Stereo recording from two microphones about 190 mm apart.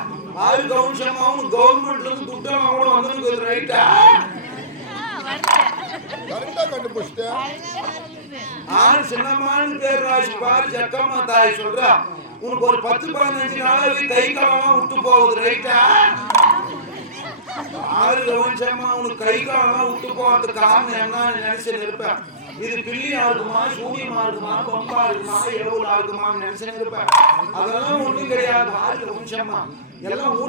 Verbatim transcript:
அது கவுன்ஷமாவும் கவர்மெண்ட்ல இருந்து துட்டு கூட வந்து ரைட்டா கரெக்டா கண்டுபிடிச்சிட்டேன். ஆள் சின்னமான பேர் ராசி பாரு ஜக்கம்மா தாய் சொல்றா உனக்கு ஒரு பத்து பதினஞ்சு நாளாவே கை காலெல்லாம் விட்டு போகுது ரைட்டா. ஆள் கவனிச்சம்மா உனக்கு கை காலெல்லாம் விட்டு போகிறது காரணம் என்ன நினைச்சுன்னு இருப்பேன். இது பிள்ளையா இருக்குமா சூரியமா இருக்குமா பம்பா இருக்குமா எவ்வளவு இருக்குமான்னு நினைச்சுன்னு இருப்பேன். அதெல்லாம் ஒண்ணும் கிடையாது. ஆள் கவனிச்சம்மா எல்லாம்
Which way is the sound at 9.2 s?
45° right (ahead or behind).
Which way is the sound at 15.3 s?
40° right (ahead or behind).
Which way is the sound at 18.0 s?
40° right (ahead or behind).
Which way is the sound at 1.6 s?
45° right (ahead or behind).